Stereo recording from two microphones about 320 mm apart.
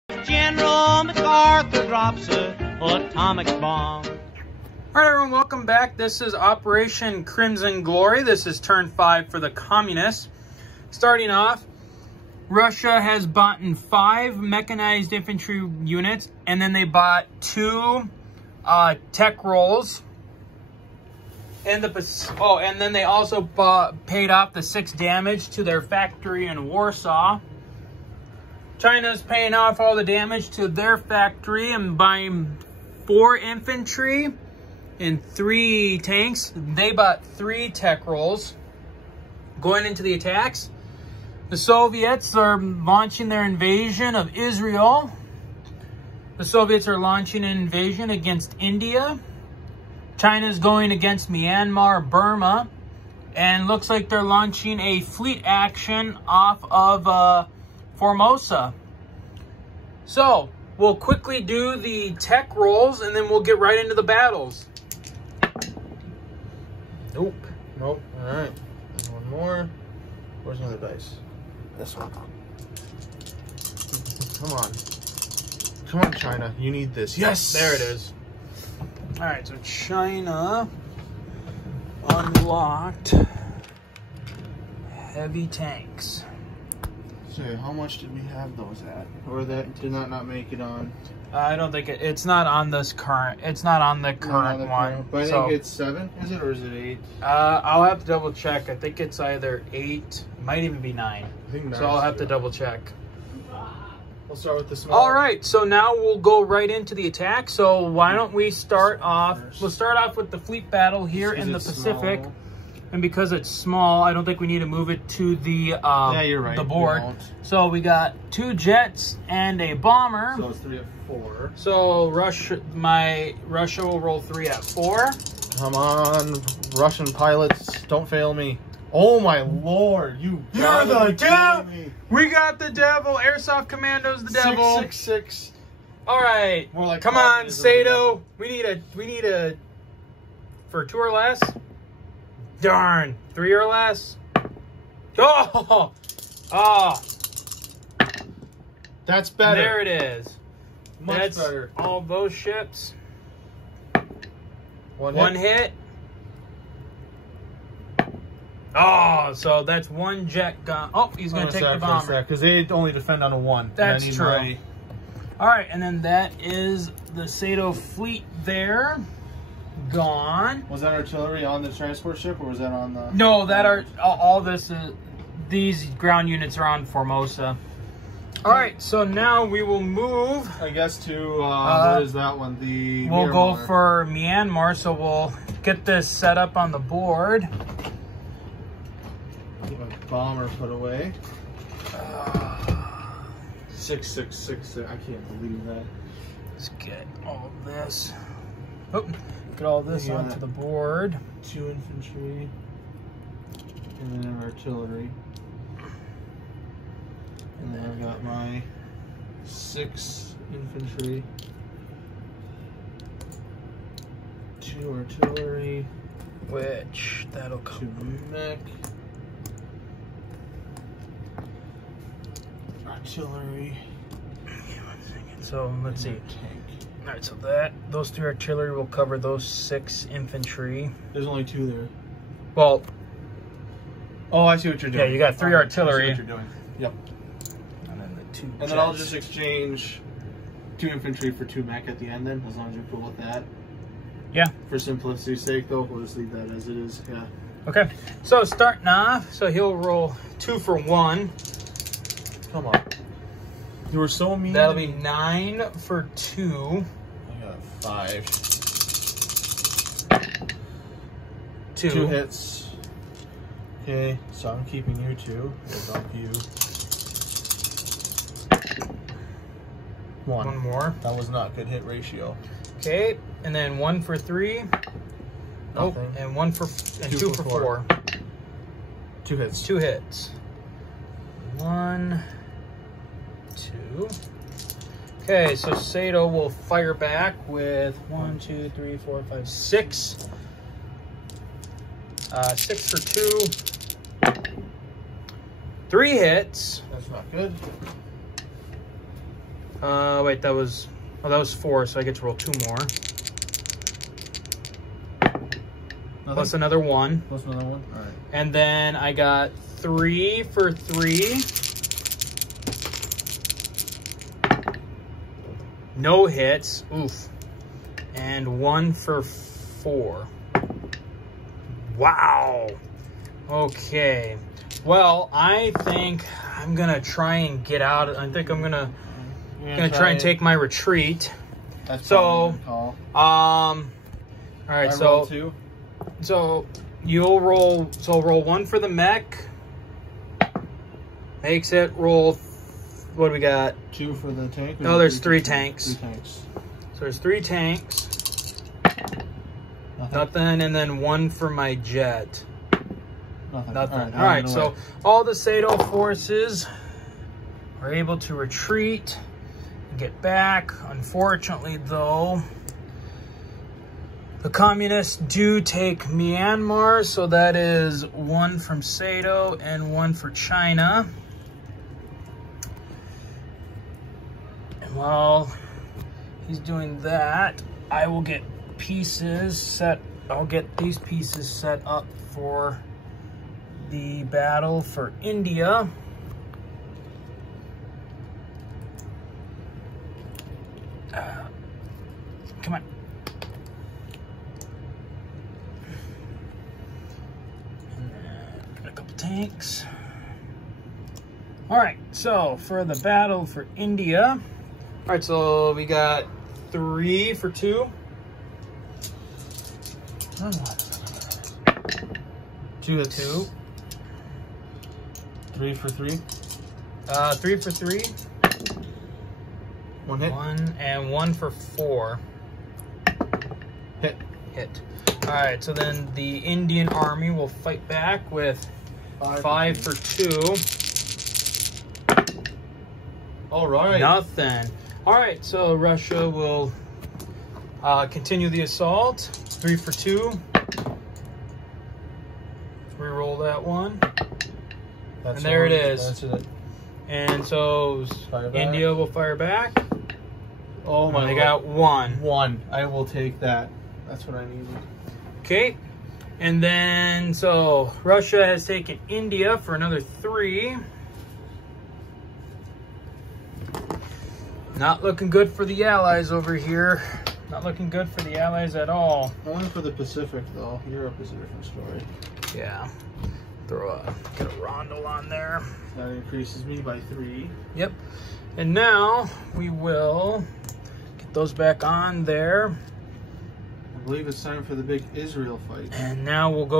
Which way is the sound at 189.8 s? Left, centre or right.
Left.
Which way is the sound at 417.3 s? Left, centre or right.
Centre.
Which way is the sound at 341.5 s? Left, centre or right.
Left.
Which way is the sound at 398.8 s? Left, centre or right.
Centre.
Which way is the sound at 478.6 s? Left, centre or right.
Centre.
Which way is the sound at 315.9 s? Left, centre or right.
Centre.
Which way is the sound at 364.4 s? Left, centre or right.
Centre.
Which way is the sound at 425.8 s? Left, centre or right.
Centre.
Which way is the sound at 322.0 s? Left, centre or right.
Centre.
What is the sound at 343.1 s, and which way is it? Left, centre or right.
A man's voice, centre.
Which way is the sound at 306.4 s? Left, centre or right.
Centre.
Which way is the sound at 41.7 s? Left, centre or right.
Centre.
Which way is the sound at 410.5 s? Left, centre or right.
Centre.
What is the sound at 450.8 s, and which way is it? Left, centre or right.
Speech, centre.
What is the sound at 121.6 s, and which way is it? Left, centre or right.
Speech, centre.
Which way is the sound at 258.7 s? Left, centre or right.
Centre.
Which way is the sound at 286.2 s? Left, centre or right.
Centre.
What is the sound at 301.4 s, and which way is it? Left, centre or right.
Speech, centre.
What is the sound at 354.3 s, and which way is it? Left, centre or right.
Speech, centre.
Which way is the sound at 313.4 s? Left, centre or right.
Centre.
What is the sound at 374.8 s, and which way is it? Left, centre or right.
Speech, centre.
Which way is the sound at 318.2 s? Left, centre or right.
Centre.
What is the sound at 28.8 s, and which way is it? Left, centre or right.
Speech, centre.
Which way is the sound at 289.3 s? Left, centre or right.
Centre.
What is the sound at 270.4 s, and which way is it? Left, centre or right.
Cutlery, centre.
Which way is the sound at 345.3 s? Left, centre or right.
Centre.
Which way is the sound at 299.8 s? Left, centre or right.
Centre.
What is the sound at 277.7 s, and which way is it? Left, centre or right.
Dishes, centre.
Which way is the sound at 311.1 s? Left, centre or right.
Centre.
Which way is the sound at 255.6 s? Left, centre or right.
Centre.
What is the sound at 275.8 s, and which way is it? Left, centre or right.
A man's voice, left.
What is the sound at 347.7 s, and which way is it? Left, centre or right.
Typing, left.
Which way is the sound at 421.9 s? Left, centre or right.
Centre.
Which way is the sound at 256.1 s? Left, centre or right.
Left.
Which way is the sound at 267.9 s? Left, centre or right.
Centre.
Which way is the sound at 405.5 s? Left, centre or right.
Centre.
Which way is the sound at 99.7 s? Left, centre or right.
Left.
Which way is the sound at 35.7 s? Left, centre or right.
Centre.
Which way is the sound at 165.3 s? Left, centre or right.
Centre.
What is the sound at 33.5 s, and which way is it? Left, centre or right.
Speech, centre.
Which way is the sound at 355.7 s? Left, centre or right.
Centre.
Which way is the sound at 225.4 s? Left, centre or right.
Centre.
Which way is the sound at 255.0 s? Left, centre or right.
Centre.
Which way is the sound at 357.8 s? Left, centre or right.
Centre.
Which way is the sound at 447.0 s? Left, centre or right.
Centre.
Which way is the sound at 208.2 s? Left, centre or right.
Centre.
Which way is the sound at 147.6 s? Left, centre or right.
Centre.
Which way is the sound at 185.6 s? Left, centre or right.
Centre.